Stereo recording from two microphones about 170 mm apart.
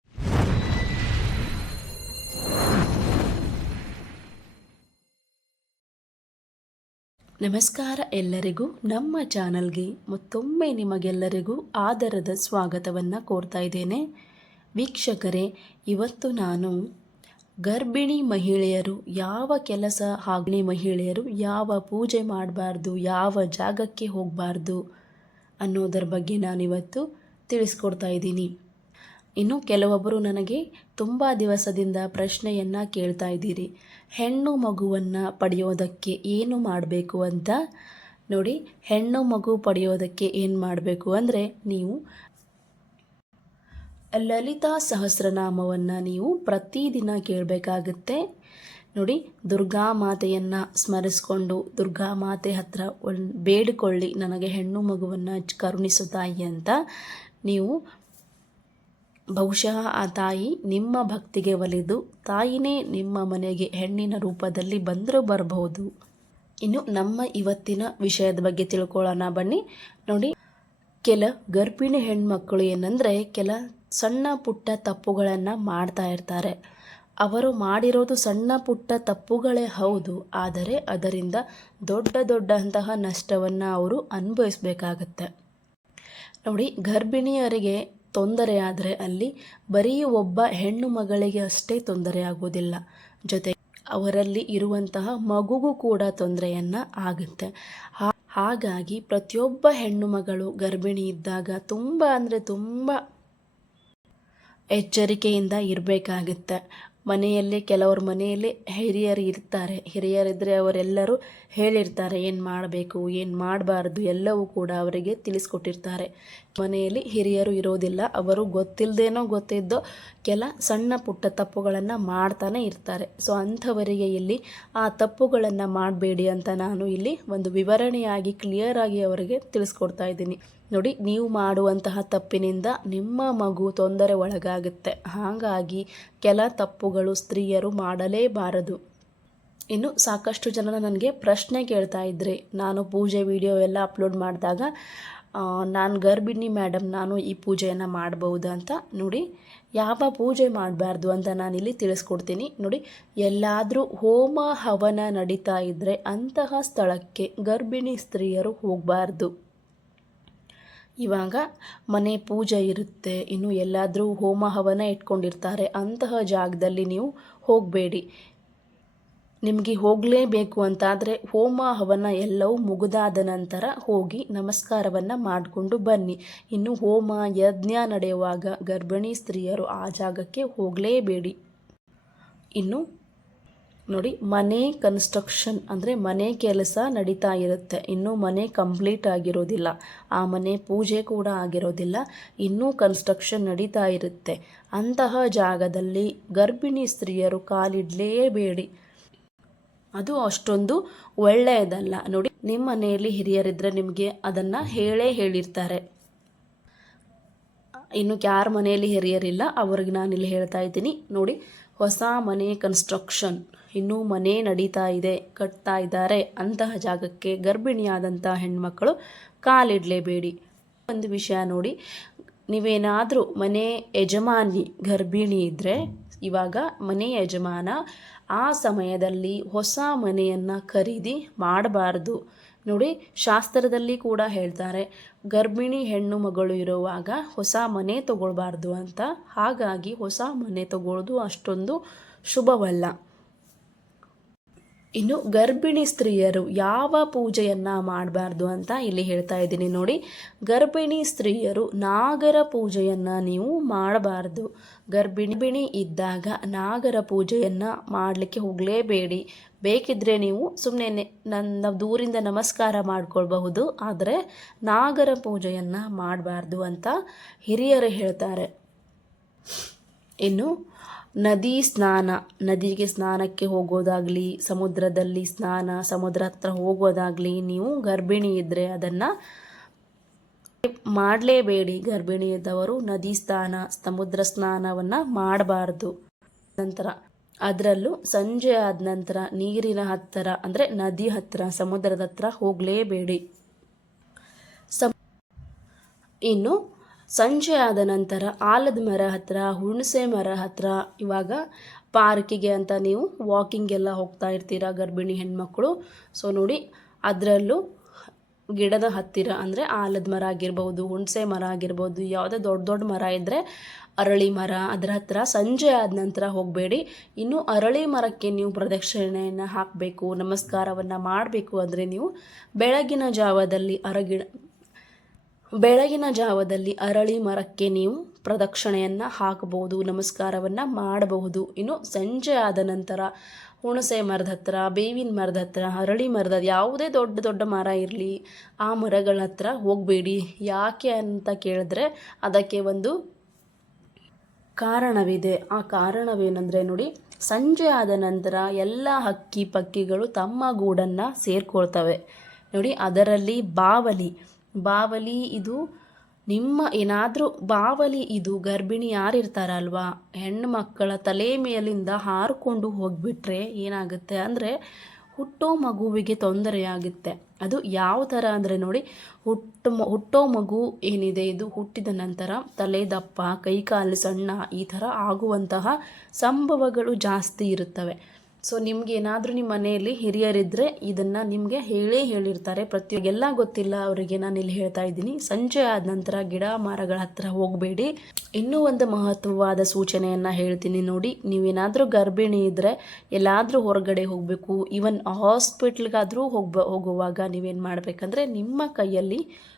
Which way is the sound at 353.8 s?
15° left (ahead or behind).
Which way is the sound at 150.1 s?
15° right (ahead or behind).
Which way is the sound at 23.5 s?
10° left (ahead or behind).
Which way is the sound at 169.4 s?
Centre (ahead or behind).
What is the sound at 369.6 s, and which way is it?
A woman's voice, 5° left (ahead or behind).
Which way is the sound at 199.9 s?
Centre (ahead or behind).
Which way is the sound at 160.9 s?
Centre (ahead or behind).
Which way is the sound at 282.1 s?
20° right (ahead or behind).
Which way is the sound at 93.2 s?
5° left (ahead or behind).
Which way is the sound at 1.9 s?
Centre (ahead or behind).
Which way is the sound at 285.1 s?
Centre (ahead or behind).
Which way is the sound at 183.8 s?
5° right (ahead or behind).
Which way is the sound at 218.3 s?
Centre (ahead or behind).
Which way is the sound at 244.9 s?
Centre (ahead or behind).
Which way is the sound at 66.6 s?
Centre (ahead or behind).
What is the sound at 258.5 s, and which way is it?
A woman's voice, 5° left (ahead or behind).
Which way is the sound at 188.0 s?
10° right (ahead or behind).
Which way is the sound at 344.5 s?
10° right (ahead or behind).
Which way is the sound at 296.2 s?
5° left (ahead or behind).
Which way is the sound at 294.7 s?
Centre (ahead or behind).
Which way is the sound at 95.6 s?
10° left (ahead or behind).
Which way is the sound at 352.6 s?
Centre (ahead or behind).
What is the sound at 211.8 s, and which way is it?
A woman's voice, 10° right (ahead or behind).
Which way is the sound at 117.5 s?
Centre (ahead or behind).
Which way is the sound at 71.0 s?
Centre (ahead or behind).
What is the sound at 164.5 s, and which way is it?
A woman's voice, 5° right (ahead or behind).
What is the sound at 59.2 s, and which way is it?
Speech, 10° right (ahead or behind).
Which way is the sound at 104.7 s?
Centre (ahead or behind).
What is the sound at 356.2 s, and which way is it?
Speech, centre (ahead or behind).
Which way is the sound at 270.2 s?
Centre (ahead or behind).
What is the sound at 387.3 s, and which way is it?
Speech, 10° left (ahead or behind).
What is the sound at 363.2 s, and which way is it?
Speech, 5° left (ahead or behind).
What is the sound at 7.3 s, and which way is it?
A woman's voice, centre (ahead or behind).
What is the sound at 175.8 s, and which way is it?
A woman's voice, 5° right (ahead or behind).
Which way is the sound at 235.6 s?
Centre (ahead or behind).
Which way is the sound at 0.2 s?
Centre (ahead or behind).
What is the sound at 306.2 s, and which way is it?
Speech, 5° right (ahead or behind).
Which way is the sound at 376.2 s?
Centre (ahead or behind).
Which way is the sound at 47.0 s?
10° right (ahead or behind).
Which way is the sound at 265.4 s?
10° right (ahead or behind).